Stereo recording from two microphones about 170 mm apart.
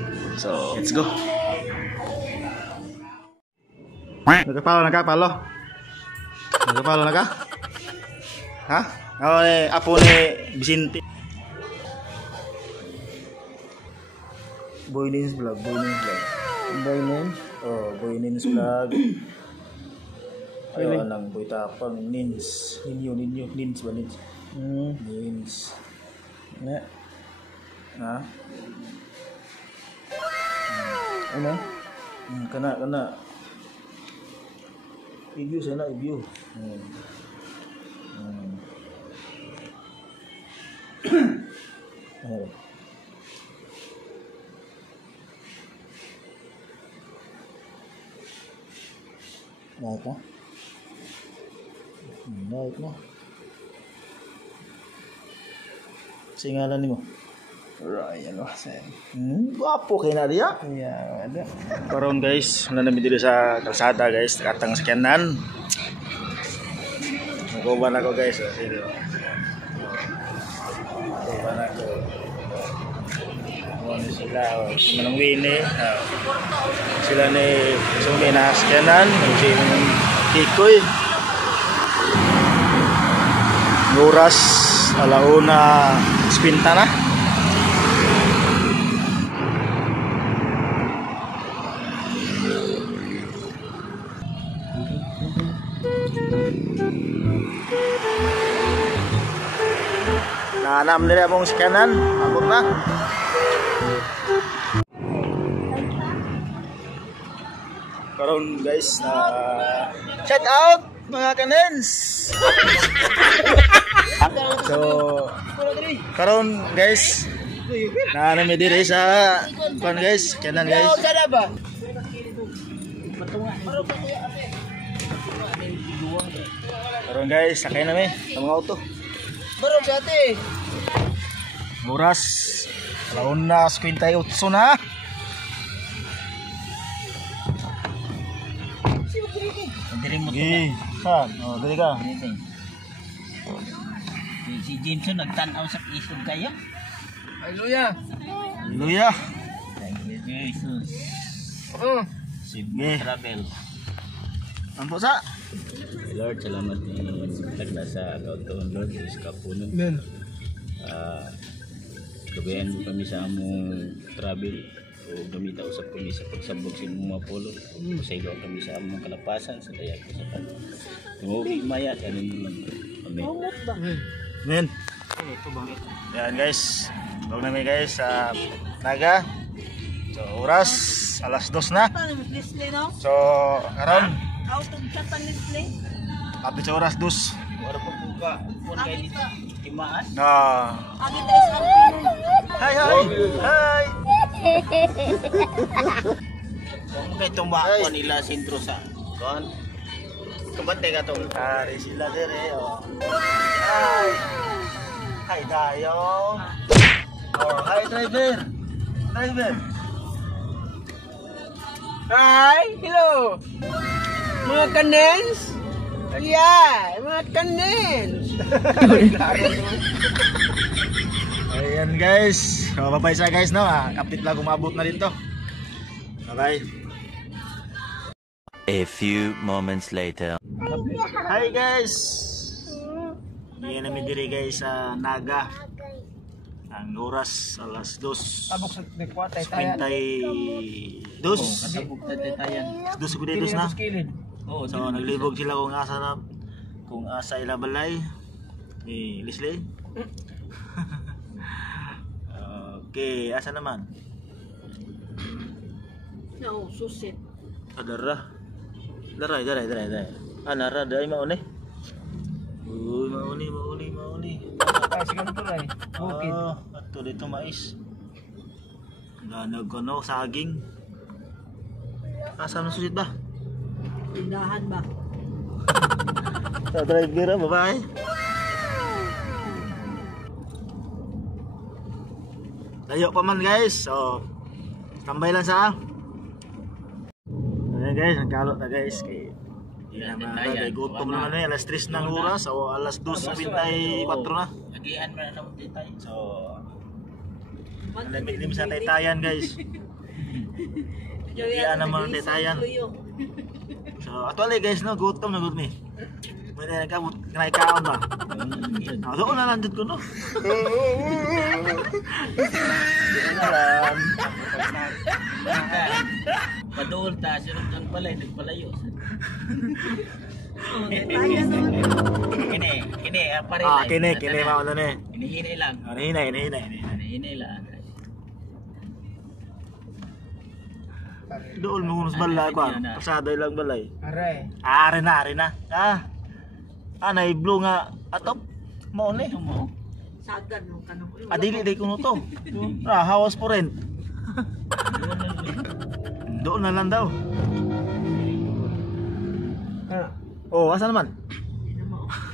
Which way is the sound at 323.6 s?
10° left (ahead or behind).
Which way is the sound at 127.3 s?
5° left (ahead or behind).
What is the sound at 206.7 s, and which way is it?
Whack, centre (ahead or behind).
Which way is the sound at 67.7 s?
5° right (ahead or behind).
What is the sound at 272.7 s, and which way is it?
Speech, 5° left (ahead or behind).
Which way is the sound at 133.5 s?
Centre (ahead or behind).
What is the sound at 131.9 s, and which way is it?
Speech, 10° left (ahead or behind).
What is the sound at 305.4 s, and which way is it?
A man's voice, 10° left (ahead or behind).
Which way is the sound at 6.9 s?
25° left (ahead or behind).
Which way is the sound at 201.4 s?
10° right (ahead or behind).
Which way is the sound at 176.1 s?
5° right (ahead or behind).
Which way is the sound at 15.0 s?
20° right (ahead or behind).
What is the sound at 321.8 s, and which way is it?
Speech, centre (ahead or behind).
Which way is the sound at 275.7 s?
Centre (ahead or behind).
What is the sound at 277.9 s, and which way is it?
Cat, centre (ahead or behind).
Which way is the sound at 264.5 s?
Centre (ahead or behind).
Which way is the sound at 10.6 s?
10° left (ahead or behind).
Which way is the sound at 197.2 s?
15° left (ahead or behind).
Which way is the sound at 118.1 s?
Centre (ahead or behind).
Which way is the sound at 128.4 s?
10° right (ahead or behind).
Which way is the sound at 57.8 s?
20° left (ahead or behind).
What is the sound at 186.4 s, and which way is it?
A man's voice, centre (ahead or behind).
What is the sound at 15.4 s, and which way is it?
Speech, centre (ahead or behind).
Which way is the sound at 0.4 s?
5° left (ahead or behind).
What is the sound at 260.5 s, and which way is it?
A man's voice, 30° left (ahead or behind).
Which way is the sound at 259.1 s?
15° left (ahead or behind).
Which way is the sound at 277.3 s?
10° left (ahead or behind).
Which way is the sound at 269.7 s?
10° left (ahead or behind).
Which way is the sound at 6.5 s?
Centre (ahead or behind).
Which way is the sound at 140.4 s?
5° left (ahead or behind).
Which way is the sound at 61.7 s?
Centre (ahead or behind).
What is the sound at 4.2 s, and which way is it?
A man's voice, centre (ahead or behind).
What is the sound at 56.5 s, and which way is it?
Speech, 30° left (ahead or behind).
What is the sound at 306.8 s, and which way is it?
Speech, 5° left (ahead or behind).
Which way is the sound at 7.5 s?
Centre (ahead or behind).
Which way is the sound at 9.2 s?
Centre (ahead or behind).